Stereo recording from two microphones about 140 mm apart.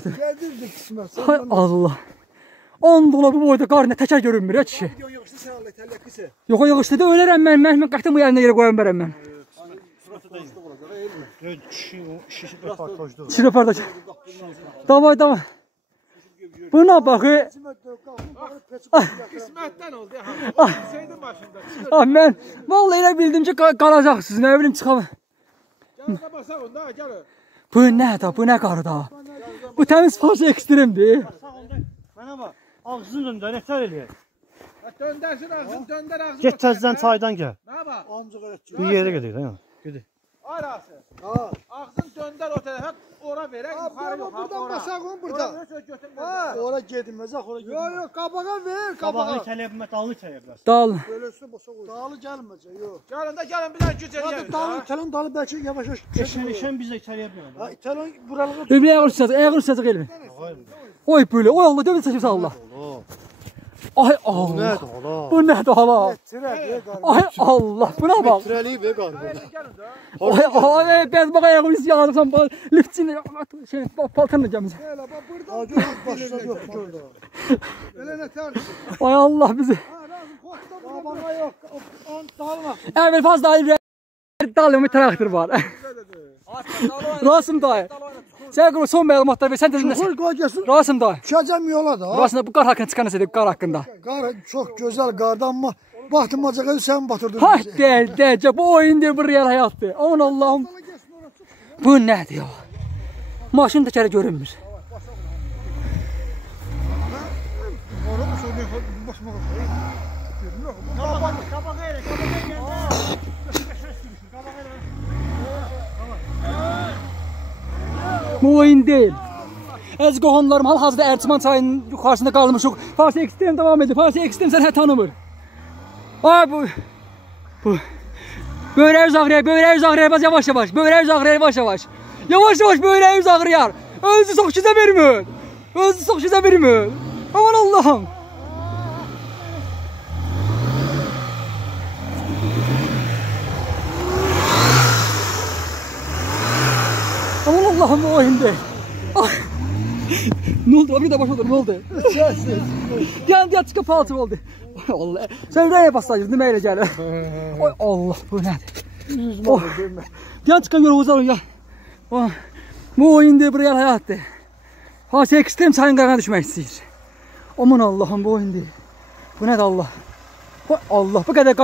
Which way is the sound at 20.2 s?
15° left (ahead or behind).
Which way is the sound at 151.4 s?
35° right (ahead or behind).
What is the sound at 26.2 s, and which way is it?
Speech, 45° left (ahead or behind).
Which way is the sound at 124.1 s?
90° right.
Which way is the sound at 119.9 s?
55° right (ahead or behind).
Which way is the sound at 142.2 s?
50° right (ahead or behind).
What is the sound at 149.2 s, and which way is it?
Speech, 20° right (ahead or behind).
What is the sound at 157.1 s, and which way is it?
Speech, 80° right.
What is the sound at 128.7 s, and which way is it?
A man's voice, 5° left (ahead or behind).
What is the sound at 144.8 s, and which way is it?
Vehicle, 25° left (ahead or behind).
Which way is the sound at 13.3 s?
20° left (ahead or behind).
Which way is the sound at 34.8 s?
90° left.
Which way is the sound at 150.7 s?
85° right.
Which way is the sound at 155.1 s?
35° right (ahead or behind).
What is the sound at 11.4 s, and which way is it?
Speech, 65° right (ahead or behind).